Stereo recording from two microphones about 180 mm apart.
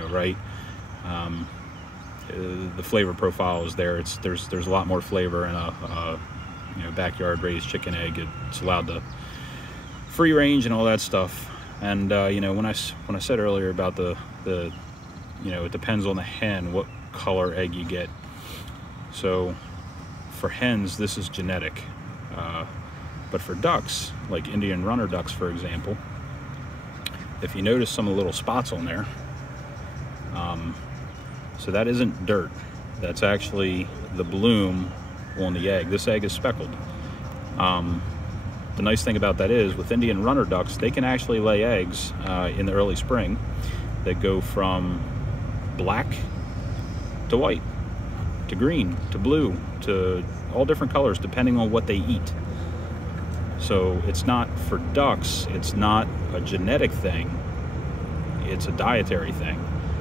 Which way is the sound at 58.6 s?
Centre (ahead or behind).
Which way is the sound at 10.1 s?
Centre (ahead or behind).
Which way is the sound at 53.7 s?
5° left (ahead or behind).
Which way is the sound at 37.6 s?
Centre (ahead or behind).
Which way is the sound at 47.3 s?
5° left (ahead or behind).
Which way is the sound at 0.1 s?
5° left (ahead or behind).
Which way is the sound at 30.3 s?
5° left (ahead or behind).